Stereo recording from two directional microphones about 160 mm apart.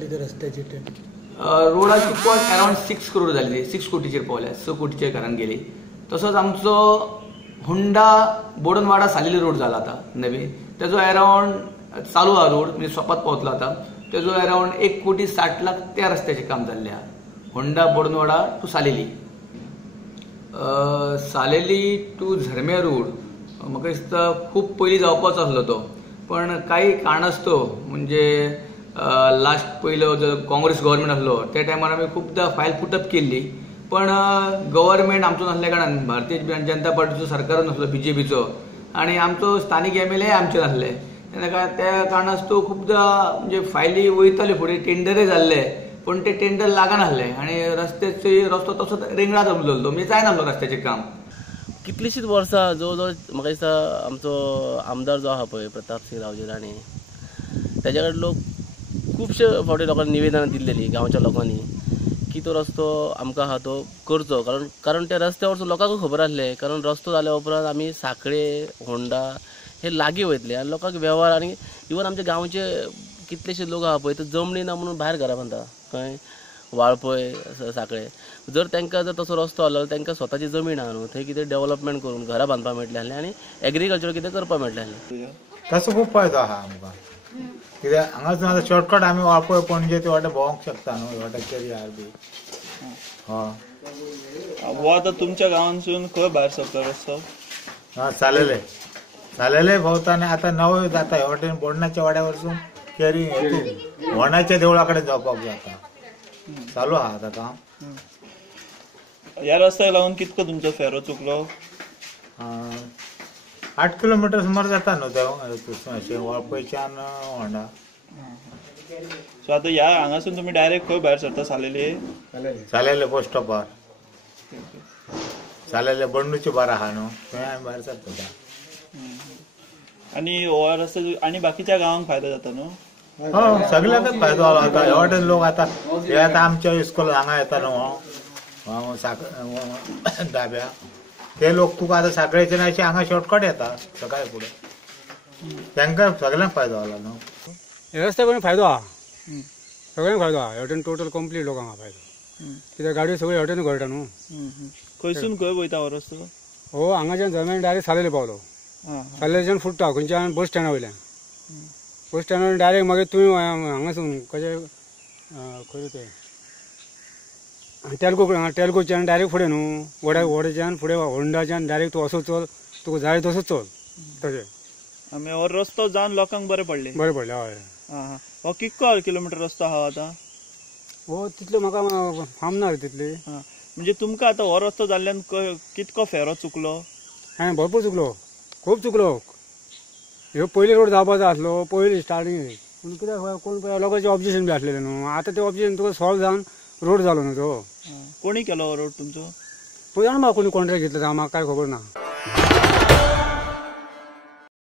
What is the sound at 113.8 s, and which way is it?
A man's voice, 10° left (ahead or behind).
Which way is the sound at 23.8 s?
10° left (ahead or behind).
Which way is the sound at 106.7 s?
10° left (ahead or behind).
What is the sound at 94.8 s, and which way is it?
Speech, 60° right (ahead or behind).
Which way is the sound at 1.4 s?
15° left (ahead or behind).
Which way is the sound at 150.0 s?
10° left (ahead or behind).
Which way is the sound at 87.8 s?
5° left (ahead or behind).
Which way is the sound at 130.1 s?
55° right (ahead or behind).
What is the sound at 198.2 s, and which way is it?
Speech, 55° left (ahead or behind).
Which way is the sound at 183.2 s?
60° left (ahead or behind).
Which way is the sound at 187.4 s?
25° left (ahead or behind).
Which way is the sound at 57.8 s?
10° left (ahead or behind).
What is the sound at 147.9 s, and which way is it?
Speech, 5° left (ahead or behind).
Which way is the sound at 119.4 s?
55° right (ahead or behind).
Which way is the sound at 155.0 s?
55° left (ahead or behind).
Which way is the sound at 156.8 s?
15° left (ahead or behind).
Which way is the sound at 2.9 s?
10° left (ahead or behind).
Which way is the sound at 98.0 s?
10° left (ahead or behind).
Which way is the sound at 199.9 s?
20° left (ahead or behind).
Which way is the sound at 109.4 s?
60° right (ahead or behind).